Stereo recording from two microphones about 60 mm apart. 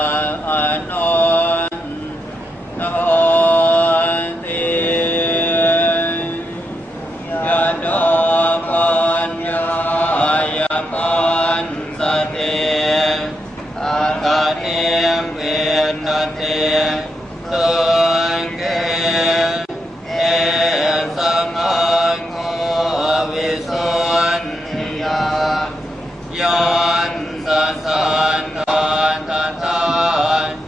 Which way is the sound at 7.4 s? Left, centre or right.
Left.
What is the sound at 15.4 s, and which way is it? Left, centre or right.
Mantra, centre.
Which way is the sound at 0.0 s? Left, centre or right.
Left.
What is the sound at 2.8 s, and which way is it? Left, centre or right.
Mantra, left.